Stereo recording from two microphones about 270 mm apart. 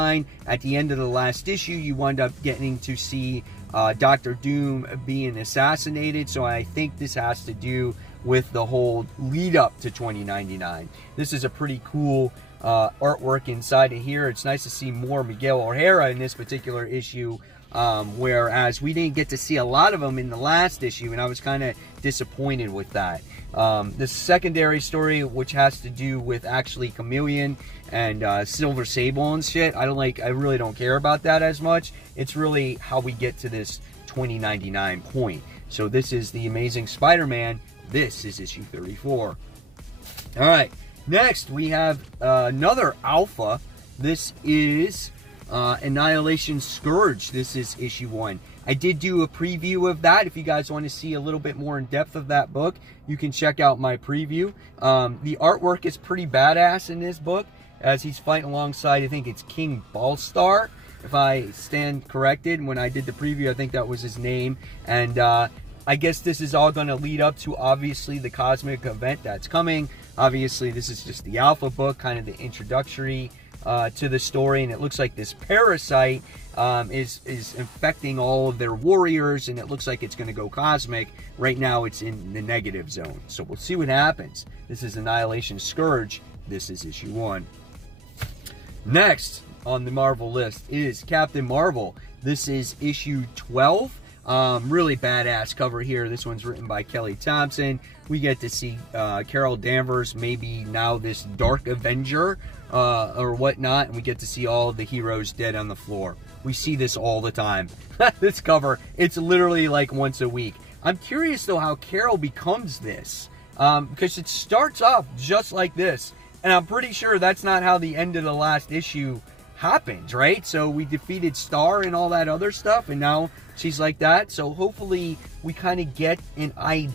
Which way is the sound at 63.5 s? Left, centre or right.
Centre.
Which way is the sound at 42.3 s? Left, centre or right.
Centre.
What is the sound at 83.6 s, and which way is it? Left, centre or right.
Speech, centre.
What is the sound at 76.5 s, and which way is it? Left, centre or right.
Speech, centre.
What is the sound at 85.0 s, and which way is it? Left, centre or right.
Speech, centre.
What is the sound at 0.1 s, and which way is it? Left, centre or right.
Speech, centre.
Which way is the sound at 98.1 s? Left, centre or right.
Centre.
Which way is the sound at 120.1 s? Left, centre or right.
Centre.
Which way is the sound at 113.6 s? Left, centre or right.
Centre.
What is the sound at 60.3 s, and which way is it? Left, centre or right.
Speech, right.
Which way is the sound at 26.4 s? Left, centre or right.
Centre.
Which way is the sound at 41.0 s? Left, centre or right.
Centre.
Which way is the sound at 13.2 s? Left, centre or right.
Right.